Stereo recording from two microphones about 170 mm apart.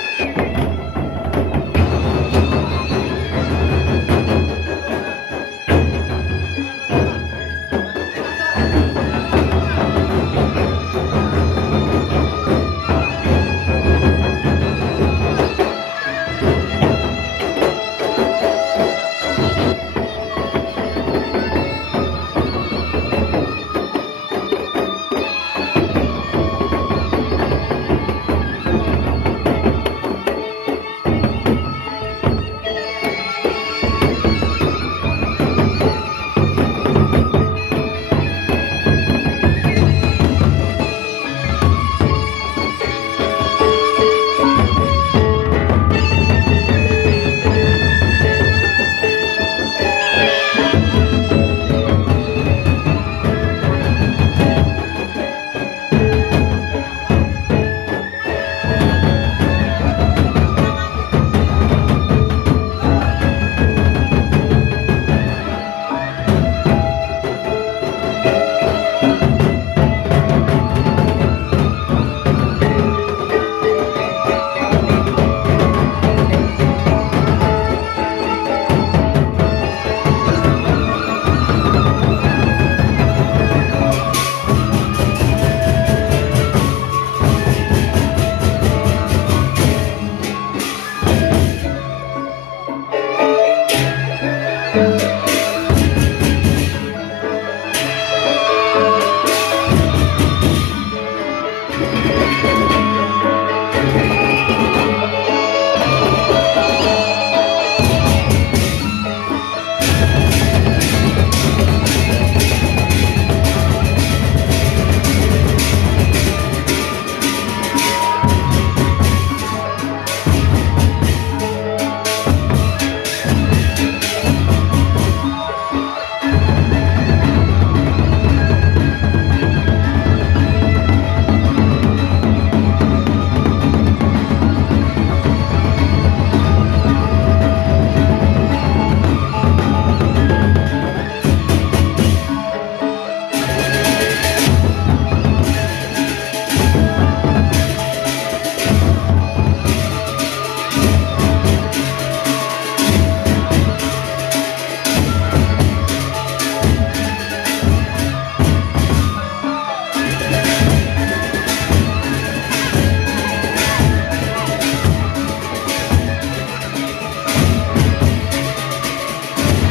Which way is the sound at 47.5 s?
35° left (ahead or behind).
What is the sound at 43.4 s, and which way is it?
Music, 35° left (ahead or behind).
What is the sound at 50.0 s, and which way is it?
Bagpipes, 45° left (ahead or behind).